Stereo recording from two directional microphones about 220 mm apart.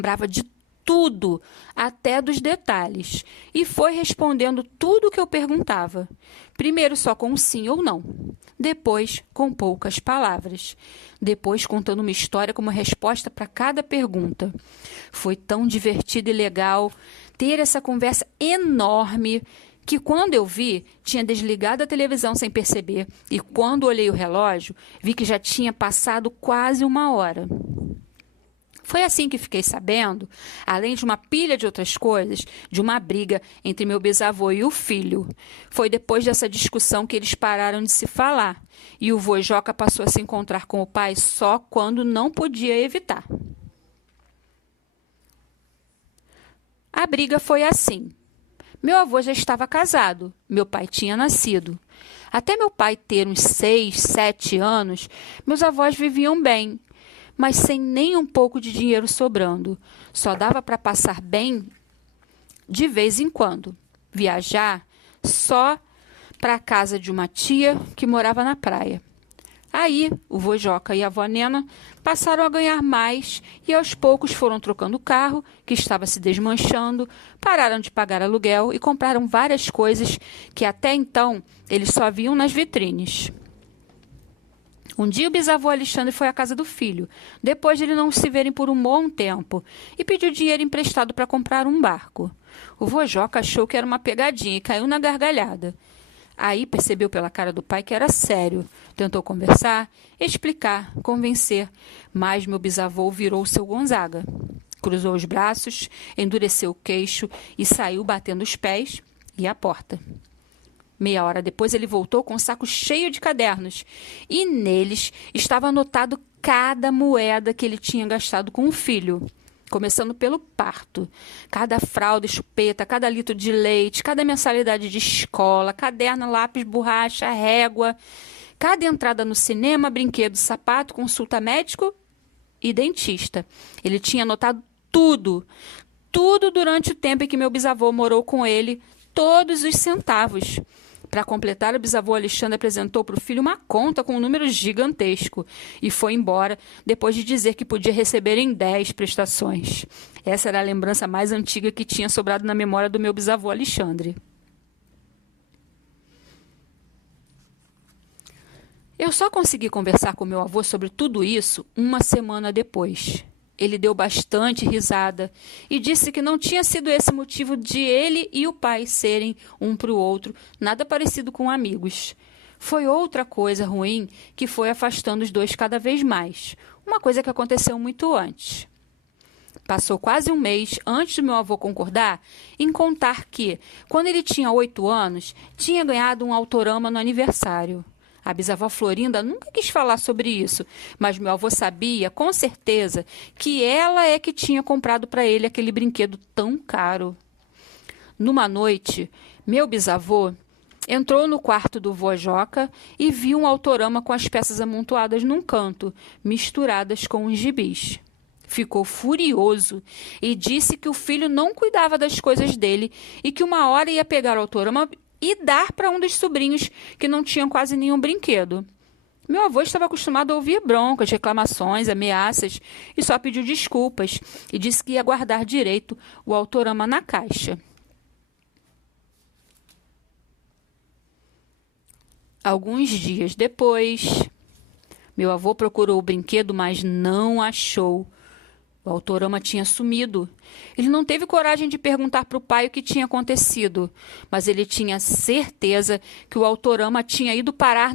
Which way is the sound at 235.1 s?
40° left (ahead or behind).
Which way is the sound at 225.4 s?
45° left (ahead or behind).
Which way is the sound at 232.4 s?
50° left (ahead or behind).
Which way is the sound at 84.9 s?
45° left (ahead or behind).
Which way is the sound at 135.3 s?
50° left (ahead or behind).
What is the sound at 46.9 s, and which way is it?
A woman's voice, 50° left (ahead or behind).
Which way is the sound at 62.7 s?
45° left (ahead or behind).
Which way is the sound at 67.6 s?
45° left (ahead or behind).